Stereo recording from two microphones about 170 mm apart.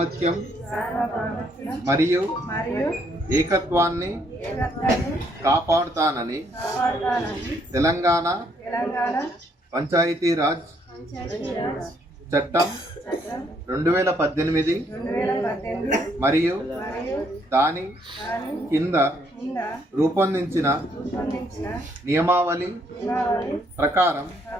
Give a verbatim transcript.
ఐకమత్యం మరియు ఏకత్వాన్ని కాపాడుతానని తెలంగాణ పంచాయతీరాజ్ చట్టం రెండు వేల పద్దెనిమిది మరియు దాని కింద రూపొందించిన నియమావళి ప్రకారం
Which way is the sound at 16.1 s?
15° right (ahead or behind).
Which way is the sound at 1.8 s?
15° right (ahead or behind).